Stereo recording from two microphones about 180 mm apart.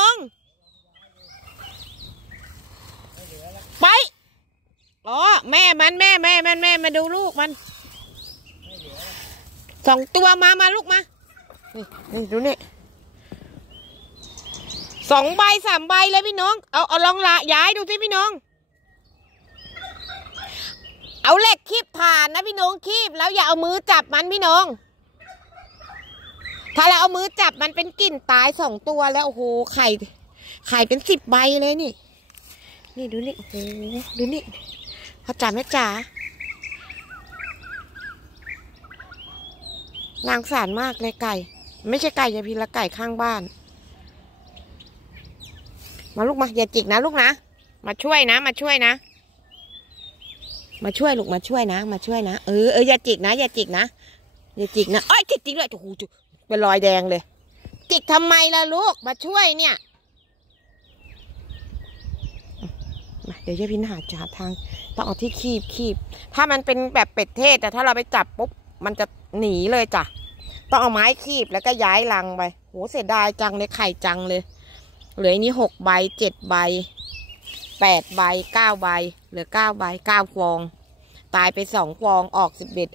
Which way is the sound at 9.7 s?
45° right (ahead or behind).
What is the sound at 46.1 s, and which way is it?
Speech, 15° right (ahead or behind).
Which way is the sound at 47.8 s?
5° right (ahead or behind).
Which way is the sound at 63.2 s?
5° right (ahead or behind).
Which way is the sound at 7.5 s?
25° right (ahead or behind).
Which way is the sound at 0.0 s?
40° right (ahead or behind).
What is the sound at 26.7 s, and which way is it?
A woman's voice, 20° right (ahead or behind).